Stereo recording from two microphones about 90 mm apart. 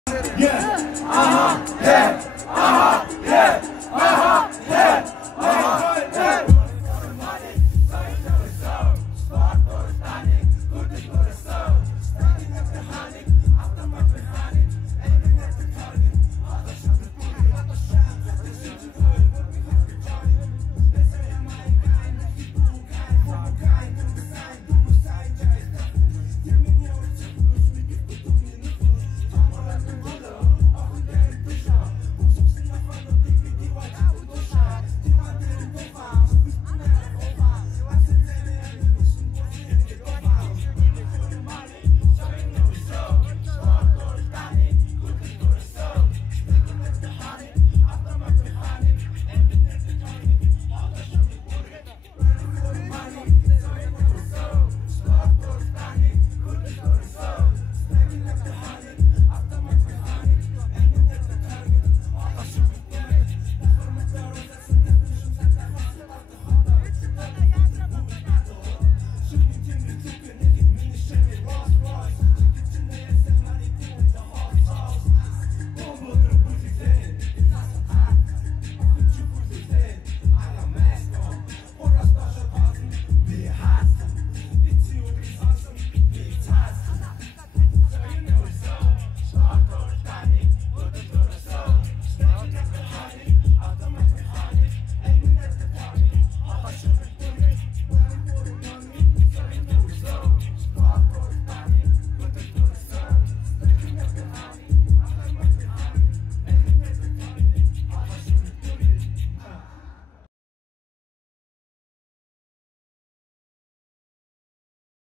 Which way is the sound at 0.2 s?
20° left (ahead or behind).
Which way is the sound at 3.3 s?
15° left (ahead or behind).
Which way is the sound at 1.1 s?
20° left (ahead or behind).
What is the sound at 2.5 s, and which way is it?
Crowd, 15° left (ahead or behind).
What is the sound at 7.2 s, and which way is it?
Music, 15° left (ahead or behind).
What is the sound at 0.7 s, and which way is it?
Music, centre (ahead or behind).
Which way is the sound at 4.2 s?
15° left (ahead or behind).